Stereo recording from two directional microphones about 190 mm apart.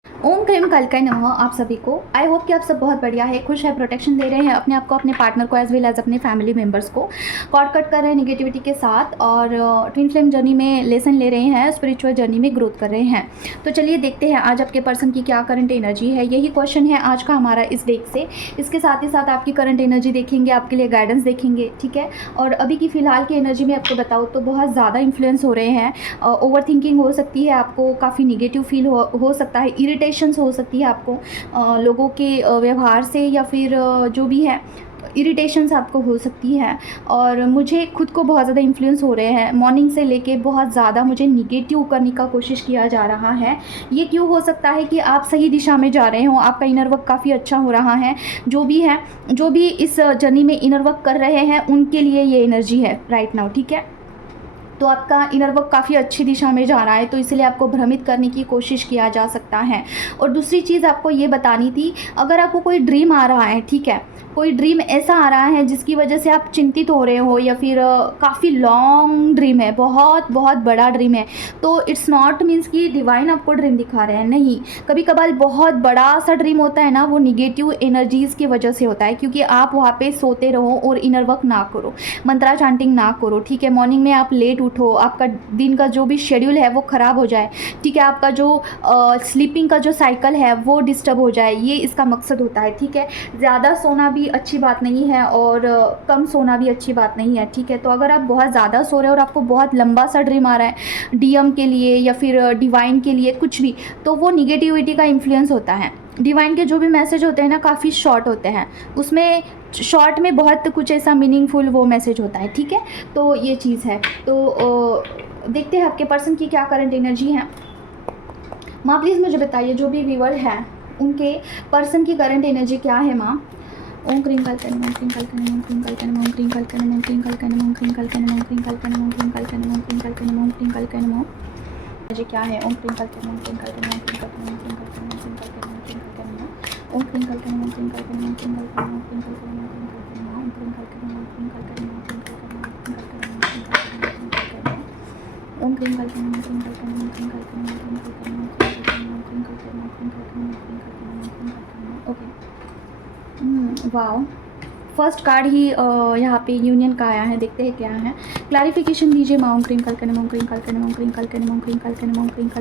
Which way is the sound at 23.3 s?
45° right (ahead or behind).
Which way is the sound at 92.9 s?
55° right (ahead or behind).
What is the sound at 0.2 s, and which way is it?
A woman's voice, 50° right (ahead or behind).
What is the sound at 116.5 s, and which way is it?
A woman's voice, 45° right (ahead or behind).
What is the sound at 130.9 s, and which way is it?
A woman's voice, 50° right (ahead or behind).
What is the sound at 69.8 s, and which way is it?
A woman's voice, 45° right (ahead or behind).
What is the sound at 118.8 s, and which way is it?
A woman's voice, 40° right (ahead or behind).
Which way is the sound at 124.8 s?
25° right (ahead or behind).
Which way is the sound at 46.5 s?
45° right (ahead or behind).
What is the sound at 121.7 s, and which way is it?
A woman's voice, 45° right (ahead or behind).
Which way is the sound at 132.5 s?
25° right (ahead or behind).